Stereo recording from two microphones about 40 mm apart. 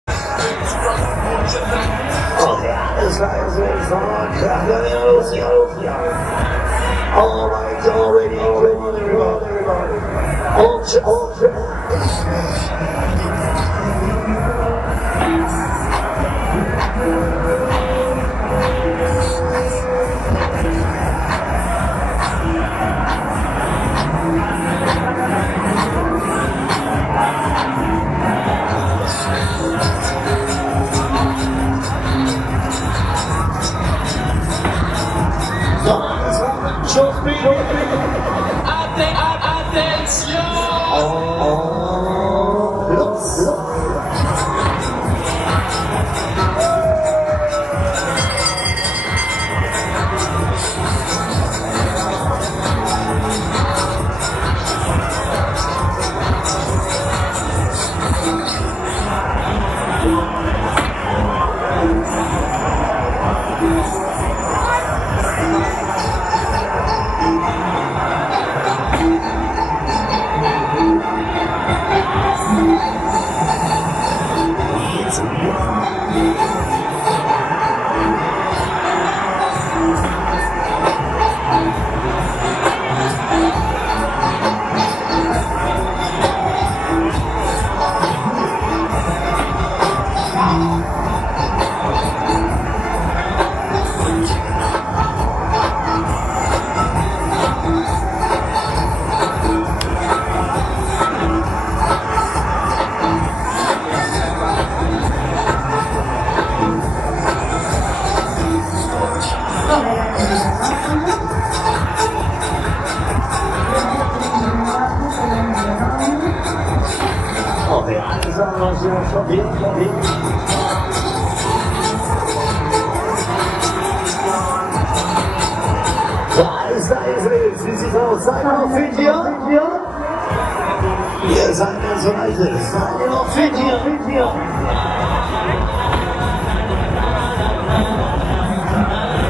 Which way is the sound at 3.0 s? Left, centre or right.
Centre.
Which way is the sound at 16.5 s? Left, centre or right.
Centre.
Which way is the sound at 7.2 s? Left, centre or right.
Centre.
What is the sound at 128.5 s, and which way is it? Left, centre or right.
Speech, right.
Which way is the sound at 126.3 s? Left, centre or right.
Right.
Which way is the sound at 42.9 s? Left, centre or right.
Centre.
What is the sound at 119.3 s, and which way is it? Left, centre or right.
Speech, right.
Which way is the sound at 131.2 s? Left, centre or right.
Centre.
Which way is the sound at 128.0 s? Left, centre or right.
Right.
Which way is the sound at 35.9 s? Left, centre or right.
Centre.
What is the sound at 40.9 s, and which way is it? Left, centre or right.
Music, centre.